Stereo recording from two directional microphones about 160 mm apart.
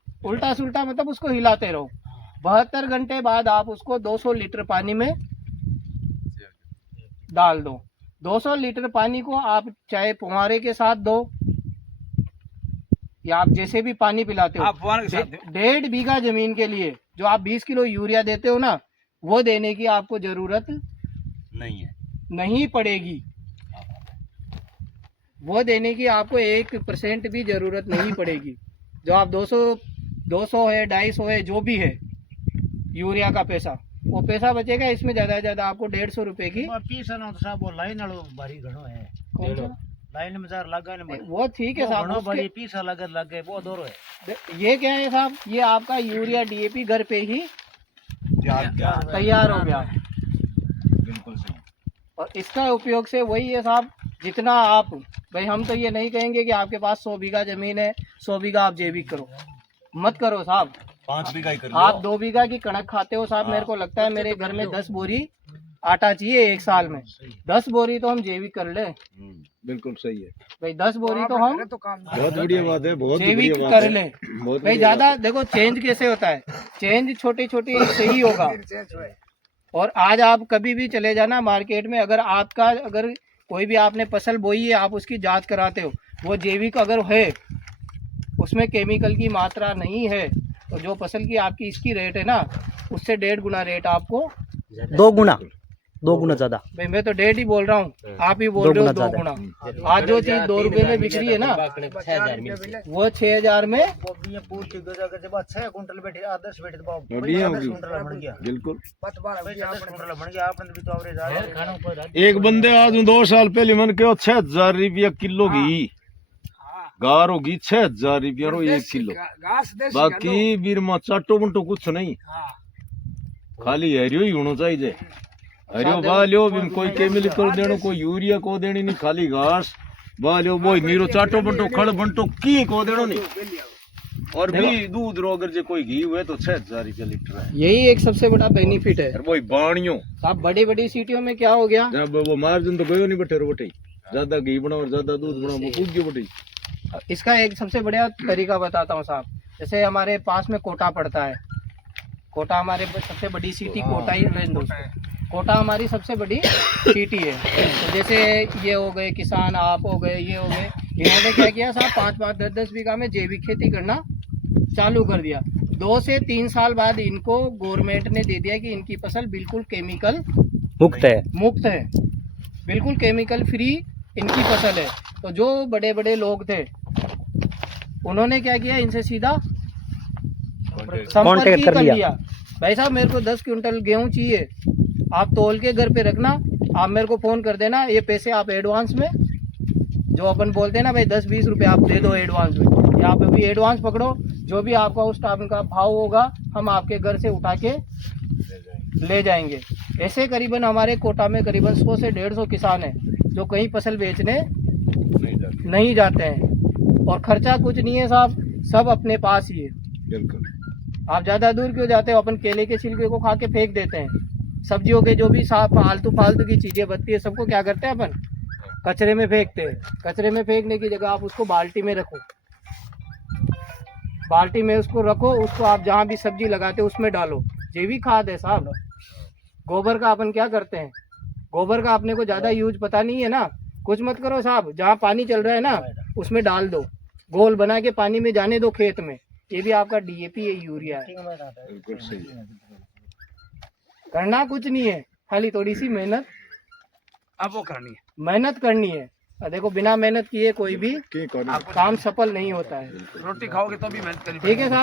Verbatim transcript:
उल्टा सुल्टा मतलब उसको हिलाते रहो। बहत्तर घंटे बाद आप उसको दो सौ लीटर पानी में डाल दो। दो सौ लीटर पानी को आप चाहे फुहारे के साथ दो या आप जैसे भी पानी पिलाते हो। डेढ़ बीघा जमीन के लिए जो आप बीस किलो यूरिया देते हो ना, वो देने की आपको जरूरत नहीं है, नहीं पड़ेगी। वो देने की आपको एक परसेंट भी जरूरत नहीं पड़ेगी। जो आप दो सौ दो सौ है, ढाई सौ है, जो भी है यूरिया का पैसा, वो पैसा बचेगा। इसमें ज्यादा से ज्यादा आपको डेढ़ सौ रुपए की लाइन में लगा वो ठीक है साहब, वो दोनों है। ये क्या है साहब, ये आपका यूरिया डीएपी घर पे ही तैयार हो गया। बिल्कुल सही। और इसका उपयोग से वही है साहब, जितना आप, भाई हम तो ये नहीं कहेंगे कि आपके पास सौ बीघा जमीन है, सौ बीघा आप जैविक करो, मत करो साहब, पाँच बीघा ही कर लो। आप दो बीघा की कणक खाते हो साहब। मेरे को लगता है मेरे घर में दस बोरी आटा चाहिए एक साल में, दस बोरी तो हम जैविक कर ले। बिल्कुल सही है भाई, दस बोरी तो हम, बहुत बढ़िया बात है, बहुत जैविक कर ले भाई। ज्यादा देखो चेंज कैसे होता है, चेंज छोटी छोटी सही होगा। और आज आप कभी भी चले जाना मार्केट में, अगर आपका अगर कोई भी आपने फसल बोई है, आप उसकी जांच कराते हो, वो जैविक अगर है, उसमें केमिकल की मात्रा नहीं है, तो जो फसल की आपकी इसकी रेट है ना, उससे डेढ़ गुना रेट आपको, दो गुना दो गुना ज्यादा। भाई मैं तो डेढ़ ही बोल रहा हूँ, आप ही बोल रहे हो दो गुना। आज जो चीज दो रुपए में बिक रही है ना, वो छह हजार में छह कुंटल बैठे, आदर्श बैठे बिल्कुल। एक बंदे आज दो साल पहले मन के छह हजार रुपया किलो की गार होगी, छह हजार रुपया रो एक किलो। बाकी बीरमा चाटो बंटो कुछ नहीं, खाली हरियो ही होना चाहिए। हरियो बालियो भी कोई केमिकल देनो, कोई यूरिया को देनी नहीं, खाली घास बालियो वो नीरो चाटो बंटो खड़ बंटो की को देनो नहीं। और भी दूध रो अगर जो कोई घी हुए तो छह हजार रुपया लीटर है। यही एक सबसे बड़ा बेनिफिट है। वही बाणियों साहब, बड़ी बड़ी सिटियों में क्या हो गया, जब वो मार्जिन तो गयो नहीं बटे रो बटे, ज्यादा घी बनाओ और ज्यादा दूध बनाओ, वो पूछ गयो बटे। इसका एक सबसे बढ़िया तरीका बताता हूँ साहब। जैसे हमारे पास में कोटा पड़ता है, कोटा हमारे सबसे बड़ी सिटी कोटा ही है दोस्तों, कोटा हमारी सबसे बड़ी सिटी है। तो जैसे ये हो गए किसान, आप हो गए, ये हो गए, इन्होंने क्या किया साहब, पाँच पाँच दस दस बीघा में जैविक खेती करना चालू कर दिया। दो से तीन साल बाद इनको गवर्नमेंट ने दे दिया कि इनकी फसल बिल्कुल केमिकल मुक्त है, मुक्त है, बिल्कुल केमिकल फ्री इनकी फसल है। तो जो बड़े बड़े लोग थे, उन्होंने क्या किया, इनसे सीधा संपर्क कर लिया। भाई साहब मेरे को दस क्विंटल गेहूं चाहिए, आप तोल के घर पे रखना, आप मेरे को फोन कर देना, ये पैसे आप एडवांस में, जो अपन बोलते हैं ना भाई दस बीस रुपए आप दे दो एडवांस में, या आप अभी एडवांस पकड़ो, जो भी आपका उस टाइम का भाव होगा हम आपके घर से उठा के ले जाएंगे। ऐसे करीबन हमारे कोटा में करीबन सौ से डेढ़ सौ किसान हैं जो कहीं फसल बेचने नहीं जाते, नहीं जाते हैं। और खर्चा कुछ नहीं है साहब, सब अपने पास ही है। बिल्कुल। आप ज़्यादा दूर क्यों जाते हो, अपन केले के छिलके को खा के फेंक देते हैं, सब्जियों के जो भी साफ फालतू फालतू की चीज़ें बनती है सबको क्या करते हैं अपन, कचरे में फेंकते हैं। कचरे में फेंकने की जगह आप उसको बाल्टी में रखो, बाल्टी में उसको रखो, उसको आप जहाँ भी सब्जी लगाते हो उसमें डालो। जैविक खाद है साहब। गोबर का अपन क्या करते हैं, गोबर का अपने को ज़्यादा यूज पता नहीं है ना, कुछ मत करो साहब, जहाँ पानी चल रहा है ना उसमें डाल दो, गोल बना के पानी में जाने दो खेत में। ये भी आपका डीएपी है, यूरिया है। बिल्कुल सही है। करना कुछ नहीं है, खाली थोड़ी सी मेहनत अब वो करनी है, मेहनत करनी है। देखो बिना मेहनत किए कोई भी काम सफल नहीं होता है। रोटी खाओगे तो भी मेहनत करनी, ठीक है साहब।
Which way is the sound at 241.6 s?
90° left.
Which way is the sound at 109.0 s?
30° right (ahead or behind).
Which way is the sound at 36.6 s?
15° left (ahead or behind).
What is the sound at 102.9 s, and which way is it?
Speech, 25° right (ahead or behind).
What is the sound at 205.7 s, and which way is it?
Speech, 20° right (ahead or behind).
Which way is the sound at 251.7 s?
15° right (ahead or behind).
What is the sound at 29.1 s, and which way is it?
A man's voice, 90° right.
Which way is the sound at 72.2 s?
90° left.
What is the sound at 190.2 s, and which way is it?
Speech, 20° right (ahead or behind).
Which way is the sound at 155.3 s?
20° right (ahead or behind).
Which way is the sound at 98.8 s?
10° left (ahead or behind).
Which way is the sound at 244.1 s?
20° right (ahead or behind).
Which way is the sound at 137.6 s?
60° right (ahead or behind).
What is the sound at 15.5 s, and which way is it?
A man's voice, 15° right (ahead or behind).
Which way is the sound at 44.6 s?
55° right (ahead or behind).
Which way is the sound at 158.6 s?
40° right (ahead or behind).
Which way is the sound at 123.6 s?
10° left (ahead or behind).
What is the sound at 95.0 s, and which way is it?
Speech, 20° left (ahead or behind).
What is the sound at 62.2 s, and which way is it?
Speech, 20° right (ahead or behind).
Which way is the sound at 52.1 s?
25° right (ahead or behind).